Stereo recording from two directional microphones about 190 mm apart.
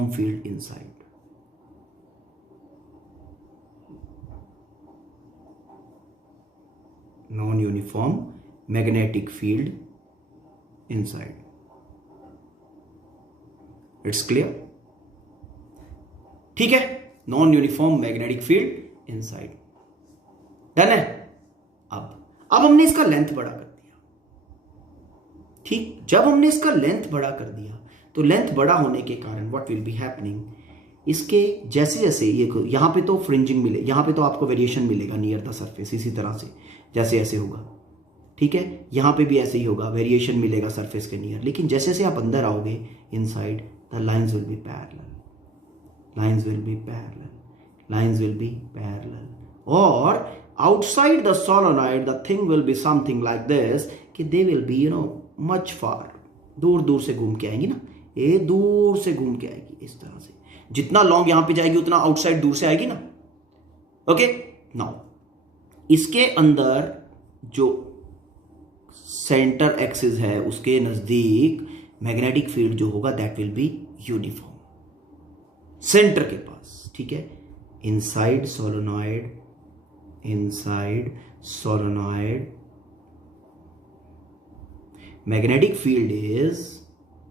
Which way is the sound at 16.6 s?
40° right (ahead or behind).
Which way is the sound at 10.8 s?
45° right (ahead or behind).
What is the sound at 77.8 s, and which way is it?
Speech, 45° right (ahead or behind).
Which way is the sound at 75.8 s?
40° right (ahead or behind).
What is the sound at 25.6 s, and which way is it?
Speech, 40° right (ahead or behind).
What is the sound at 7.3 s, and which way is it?
Speech, 50° right (ahead or behind).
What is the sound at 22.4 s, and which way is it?
Speech, 45° right (ahead or behind).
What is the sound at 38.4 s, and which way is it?
Speech, 35° right (ahead or behind).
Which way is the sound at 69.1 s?
40° right (ahead or behind).